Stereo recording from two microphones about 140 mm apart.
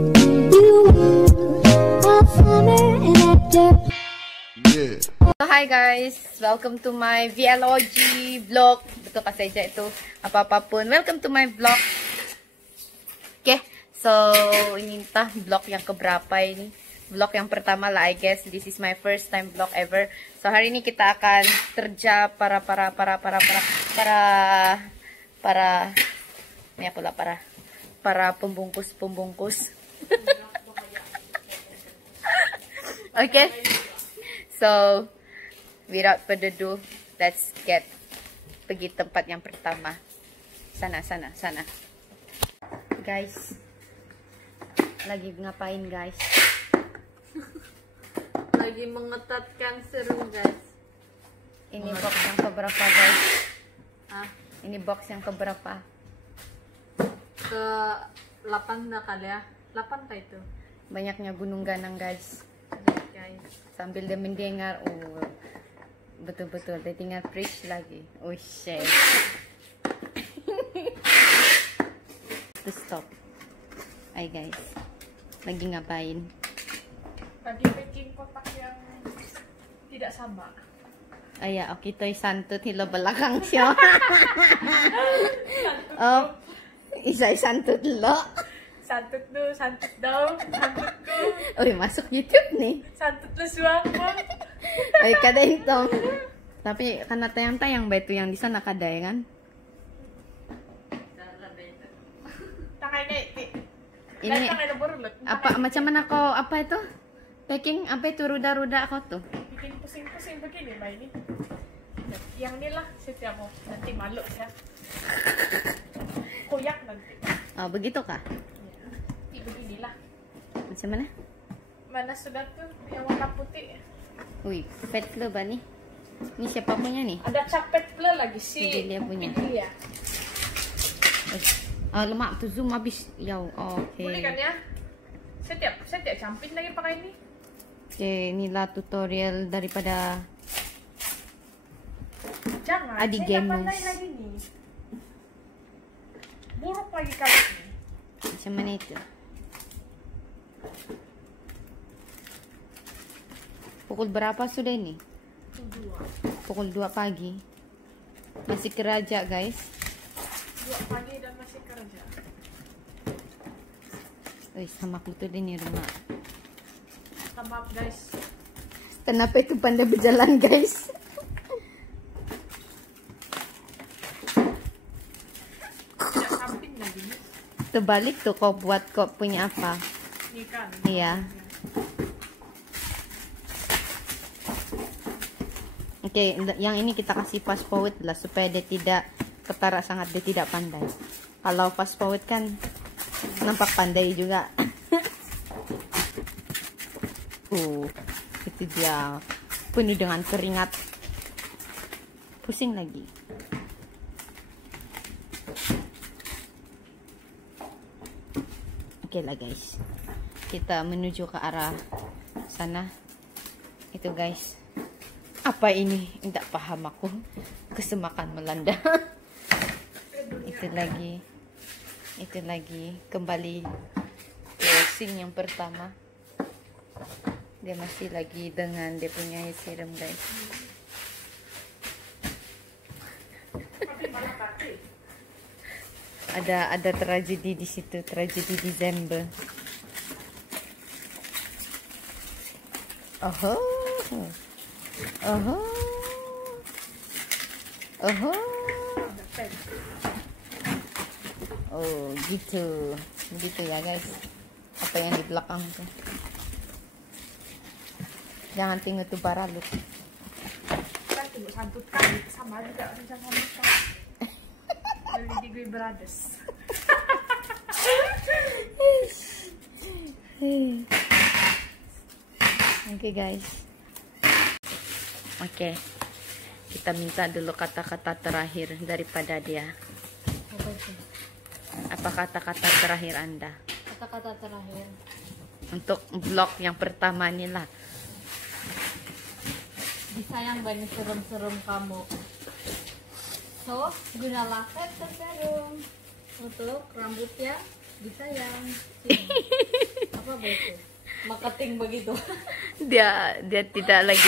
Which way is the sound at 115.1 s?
15° left (ahead or behind).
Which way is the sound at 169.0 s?
20° left (ahead or behind).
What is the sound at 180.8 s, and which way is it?
Speech, 15° left (ahead or behind).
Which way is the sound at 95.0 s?
25° left (ahead or behind).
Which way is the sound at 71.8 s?
15° right (ahead or behind).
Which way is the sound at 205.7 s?
20° right (ahead or behind).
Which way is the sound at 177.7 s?
20° left (ahead or behind).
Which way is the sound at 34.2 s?
10° right (ahead or behind).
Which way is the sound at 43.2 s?
15° right (ahead or behind).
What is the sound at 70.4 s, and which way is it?
Laughter, 10° right (ahead or behind).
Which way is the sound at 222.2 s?
Centre (ahead or behind).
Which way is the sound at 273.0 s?
20° left (ahead or behind).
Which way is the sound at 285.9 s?
20° right (ahead or behind).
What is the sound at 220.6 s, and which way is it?
Speech, 10° left (ahead or behind).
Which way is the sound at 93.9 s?
15° left (ahead or behind).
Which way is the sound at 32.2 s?
15° right (ahead or behind).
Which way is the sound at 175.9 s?
25° left (ahead or behind).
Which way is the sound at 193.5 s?
20° left (ahead or behind).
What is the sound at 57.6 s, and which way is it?
Speech, 20° right (ahead or behind).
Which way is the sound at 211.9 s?
15° right (ahead or behind).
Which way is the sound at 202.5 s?
15° left (ahead or behind).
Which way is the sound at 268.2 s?
25° left (ahead or behind).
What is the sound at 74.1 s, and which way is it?
A woman's voice, 15° left (ahead or behind).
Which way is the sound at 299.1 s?
15° right (ahead or behind).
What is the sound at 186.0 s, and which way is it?
Speech, 15° left (ahead or behind).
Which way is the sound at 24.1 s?
5° right (ahead or behind).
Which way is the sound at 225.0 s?
Centre (ahead or behind).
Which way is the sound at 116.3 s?
20° left (ahead or behind).